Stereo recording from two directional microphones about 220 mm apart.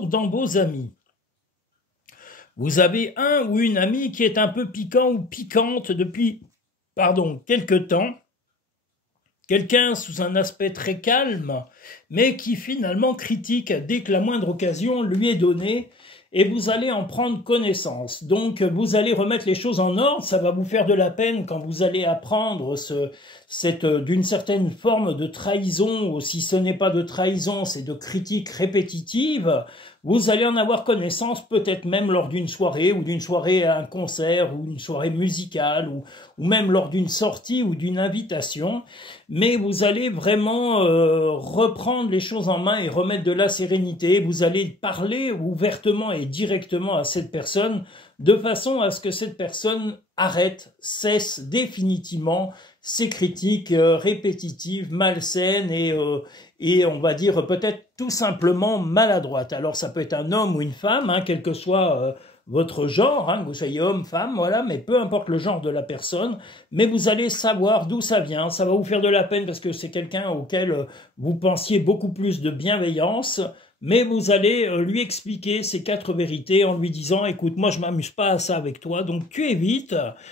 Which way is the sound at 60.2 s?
15° left (ahead or behind).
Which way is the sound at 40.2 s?
25° left (ahead or behind).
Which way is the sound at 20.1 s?
25° left (ahead or behind).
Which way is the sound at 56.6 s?
20° left (ahead or behind).